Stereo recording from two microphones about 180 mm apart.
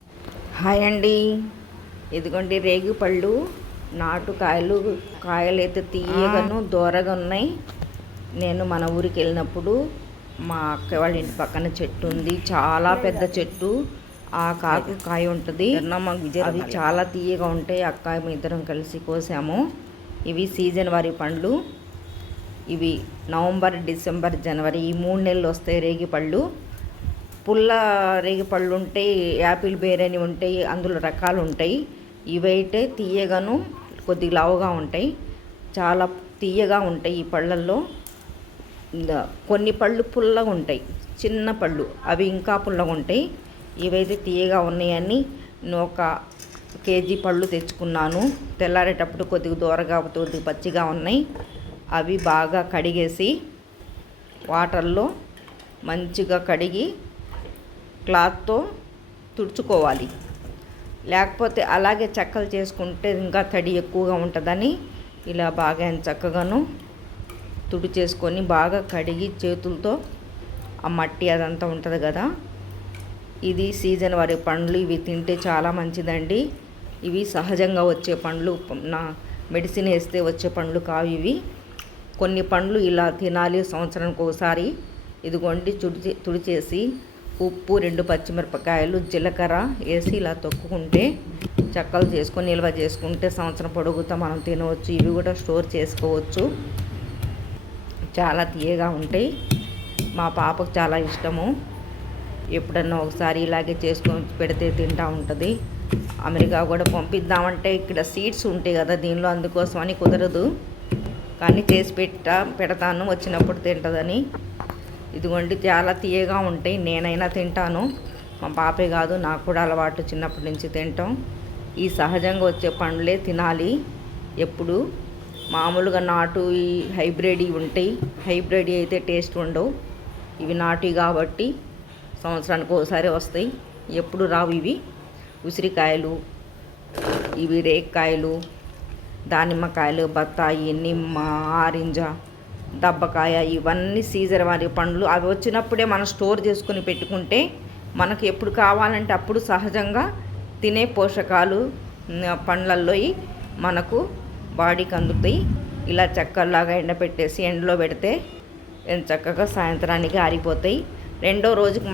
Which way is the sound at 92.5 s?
5° left (ahead or behind).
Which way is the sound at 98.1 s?
10° left (ahead or behind).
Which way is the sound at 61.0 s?
5° left (ahead or behind).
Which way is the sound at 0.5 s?
15° left (ahead or behind).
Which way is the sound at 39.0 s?
5° left (ahead or behind).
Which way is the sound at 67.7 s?
5° left (ahead or behind).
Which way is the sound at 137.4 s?
10° left (ahead or behind).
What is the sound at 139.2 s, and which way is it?
A woman's voice, 10° left (ahead or behind).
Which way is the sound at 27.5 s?
5° left (ahead or behind).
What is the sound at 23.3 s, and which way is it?
A woman's voice, 5° left (ahead or behind).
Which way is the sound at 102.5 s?
5° left (ahead or behind).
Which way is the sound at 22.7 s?
5° left (ahead or behind).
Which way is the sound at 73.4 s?
5° left (ahead or behind).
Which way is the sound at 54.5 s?
5° left (ahead or behind).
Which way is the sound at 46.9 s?
5° left (ahead or behind).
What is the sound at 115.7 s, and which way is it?
Speech, 5° left (ahead or behind).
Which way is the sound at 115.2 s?
5° left (ahead or behind).